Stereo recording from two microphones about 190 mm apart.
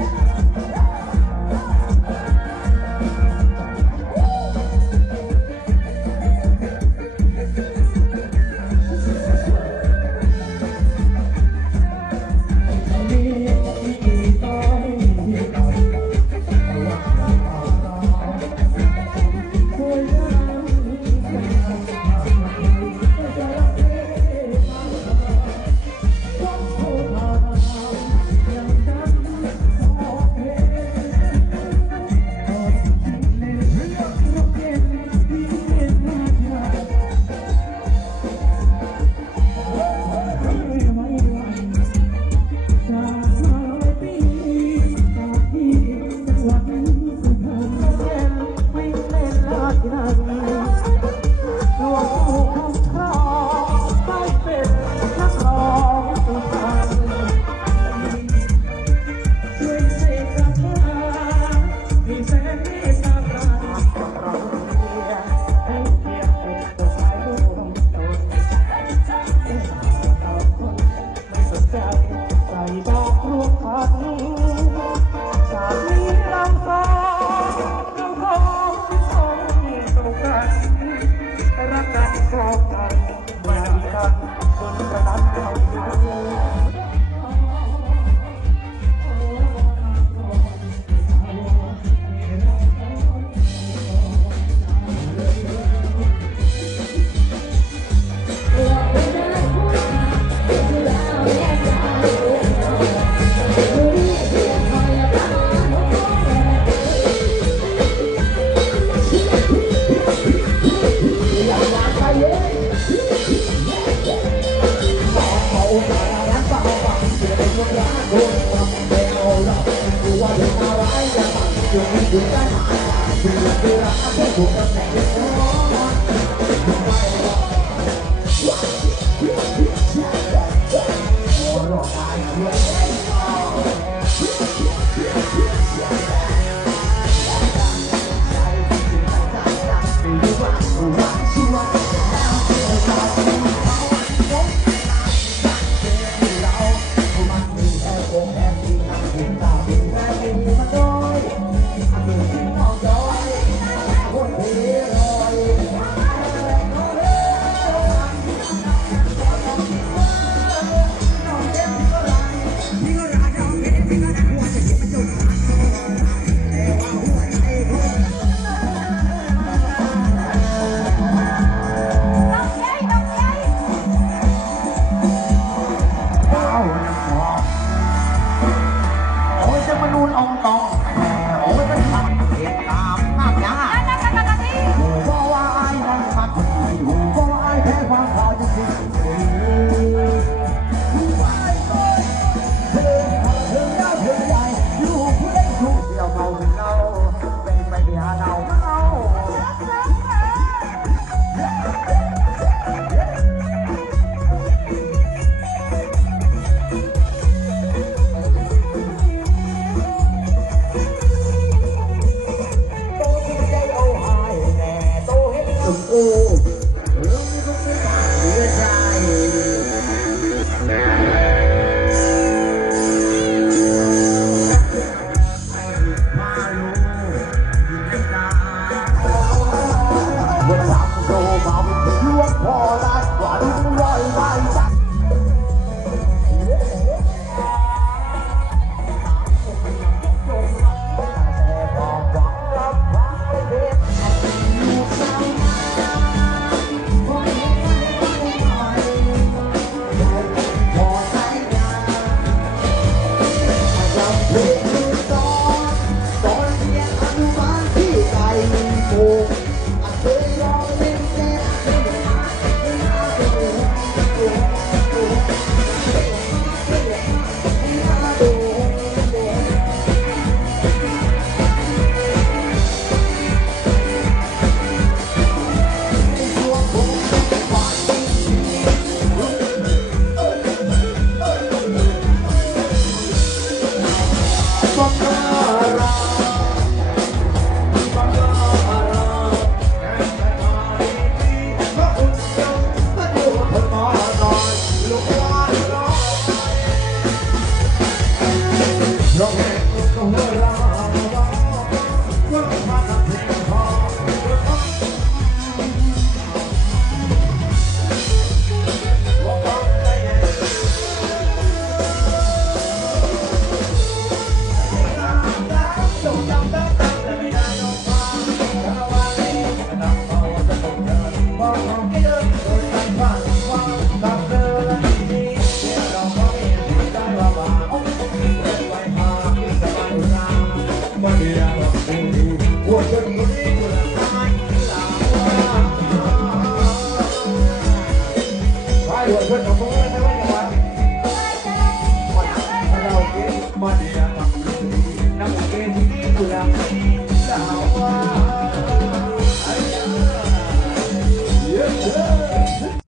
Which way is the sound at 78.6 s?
25° left (ahead or behind).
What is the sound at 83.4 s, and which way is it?
Music, 30° left (ahead or behind).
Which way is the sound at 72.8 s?
30° right (ahead or behind).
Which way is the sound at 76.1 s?
Centre (ahead or behind).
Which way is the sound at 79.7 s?
55° left (ahead or behind).